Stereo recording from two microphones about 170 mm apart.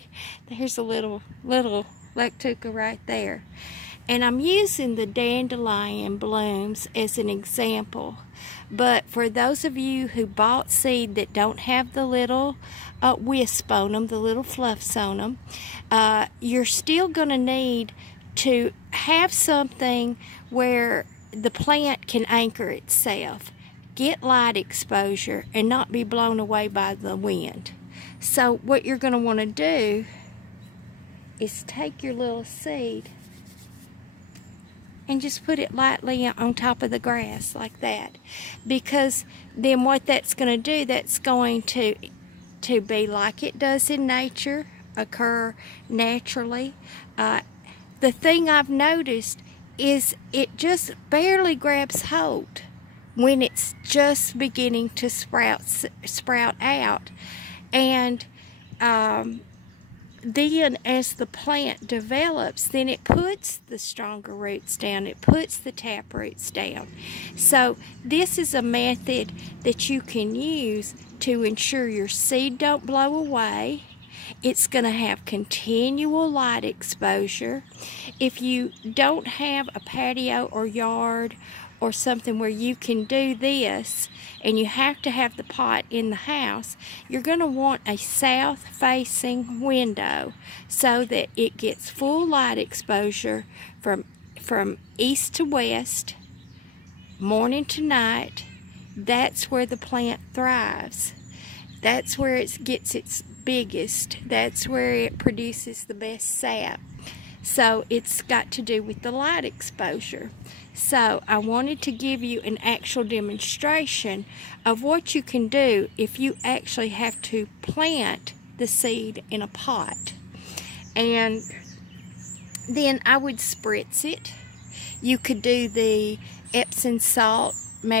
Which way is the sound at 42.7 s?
55° left (ahead or behind).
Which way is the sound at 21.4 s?
50° left (ahead or behind).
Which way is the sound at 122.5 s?
55° left (ahead or behind).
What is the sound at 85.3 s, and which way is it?
Speech, 50° left (ahead or behind).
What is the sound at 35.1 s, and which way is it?
Speech, 65° left (ahead or behind).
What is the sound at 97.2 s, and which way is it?
Speech, 45° left (ahead or behind).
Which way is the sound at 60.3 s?
60° left (ahead or behind).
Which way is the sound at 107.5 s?
55° left (ahead or behind).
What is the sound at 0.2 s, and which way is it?
Speech, 40° left (ahead or behind).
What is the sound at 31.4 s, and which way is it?
A woman's voice, 55° left (ahead or behind).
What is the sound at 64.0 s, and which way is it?
Speech, 50° left (ahead or behind).